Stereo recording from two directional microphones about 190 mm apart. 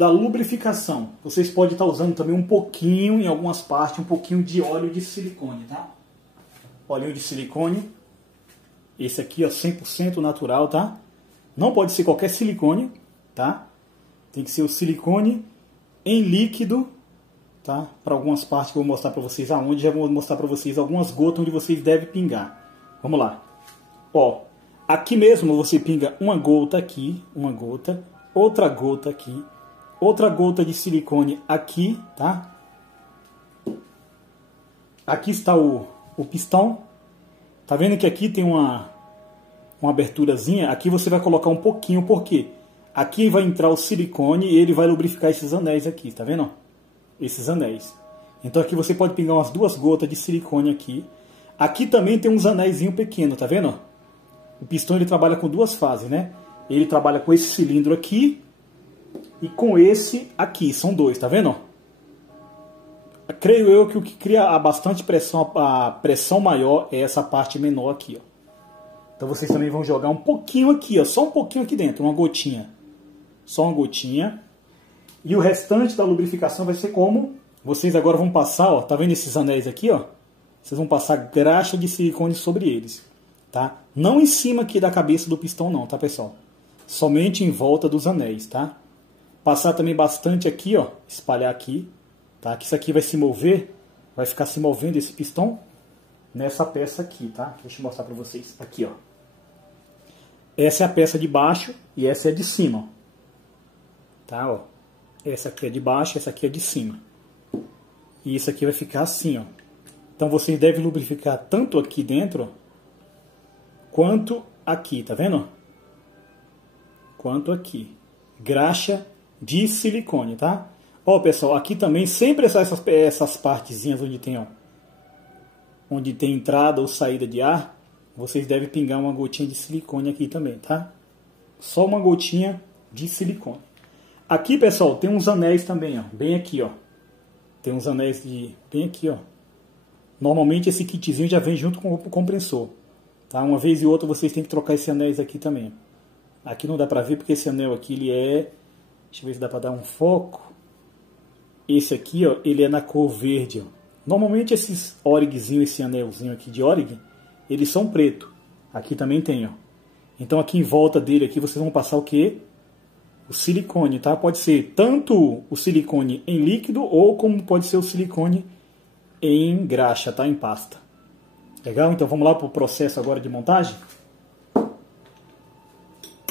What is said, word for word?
Da lubrificação, vocês podem estar usando também um pouquinho, em algumas partes, um pouquinho de óleo de silicone, tá? Óleo de silicone. Esse aqui, ó, cem por cento natural, tá? Não pode ser qualquer silicone, tá? Tem que ser o silicone em líquido, tá? Para algumas partes que eu vou mostrar para vocês aonde, já vou mostrar para vocês algumas gotas onde vocês devem pingar. Vamos lá. Ó, aqui mesmo você pinga uma gota aqui, uma gota, outra gota aqui, outra gota de silicone aqui, tá? Aqui está o, o pistão. Tá vendo que aqui tem uma, uma aberturazinha? Aqui você vai colocar um pouquinho, por quê? Aqui vai entrar o silicone e ele vai lubrificar esses anéis aqui, tá vendo? Esses anéis. Então aqui você pode pingar umas duas gotas de silicone aqui. Aqui também tem uns anéisinhos pequenos, tá vendo? O pistão ele trabalha com duas fases, né? Ele trabalha com esse cilindro aqui e com esse aqui, são dois, tá vendo? Creio eu que o que cria bastante pressão, a pressão maior é essa parte menor aqui, ó. Então vocês também vão jogar um pouquinho aqui, ó, só um pouquinho aqui dentro, uma gotinha. Só uma gotinha. E o restante da lubrificação vai ser como? Vocês agora vão passar, ó, tá vendo esses anéis aqui, ó? Vocês vão passar graxa de silicone sobre eles, tá? Não em cima aqui da cabeça do pistão não, tá, pessoal? Somente em volta dos anéis, tá? Passar também bastante aqui, ó, espalhar aqui, tá? Que isso aqui vai se mover, vai ficar se movendo esse pistão nessa peça aqui, tá? Deixa eu mostrar pra vocês. Aqui, ó. Essa é a peça de baixo e essa é a de cima, ó. Tá, ó. Essa aqui é de baixo, essa aqui é de cima. E isso aqui vai ficar assim, ó. Então vocês devem lubrificar tanto aqui dentro, ó, quanto aqui, tá vendo? Quanto aqui. Graxa de silicone, tá? Ó, pessoal, aqui também sempre essas, essas partezinhas onde tem, ó, onde tem entrada ou saída de ar, vocês devem pingar uma gotinha de silicone aqui também, tá? Só uma gotinha de silicone. Aqui, pessoal, tem uns anéis também, ó, bem aqui, ó. Tem uns anéis de bem aqui, ó. Normalmente esse kitzinho já vem junto com o compressor, tá? Uma vez e outra vocês têm que trocar esses anéis aqui também. Aqui não dá pra ver porque esse anel aqui, ele é... Deixa eu ver se dá pra dar um foco. Esse aqui, ó, ele é na cor verde, ó. Normalmente esses origzinhos, esse anelzinho aqui de orig, eles são preto. Aqui também tem, ó. Então aqui em volta dele aqui vocês vão passar o quê? O silicone, tá? Pode ser tanto o silicone em líquido ou como pode ser o silicone em graxa, tá? Em pasta. Legal? Então vamos lá pro processo agora de montagem?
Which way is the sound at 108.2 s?
35° left (ahead or behind).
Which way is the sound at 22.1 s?
40° left (ahead or behind).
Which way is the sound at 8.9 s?
35° left (ahead or behind).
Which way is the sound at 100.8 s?
35° left (ahead or behind).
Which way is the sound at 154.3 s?
35° left (ahead or behind).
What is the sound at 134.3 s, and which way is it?
Speech, 35° left (ahead or behind).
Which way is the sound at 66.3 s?
35° left (ahead or behind).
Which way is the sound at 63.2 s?
35° left (ahead or behind).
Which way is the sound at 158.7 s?
25° left (ahead or behind).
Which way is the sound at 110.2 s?
35° left (ahead or behind).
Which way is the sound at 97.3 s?
10° left (ahead or behind).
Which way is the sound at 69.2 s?
15° left (ahead or behind).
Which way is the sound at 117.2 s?
35° left (ahead or behind).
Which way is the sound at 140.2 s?
35° left (ahead or behind).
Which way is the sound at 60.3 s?
35° left (ahead or behind).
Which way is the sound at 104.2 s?
35° left (ahead or behind).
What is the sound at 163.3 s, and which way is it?
Speech, 35° left (ahead or behind).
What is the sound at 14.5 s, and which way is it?
Speech, 40° left (ahead or behind).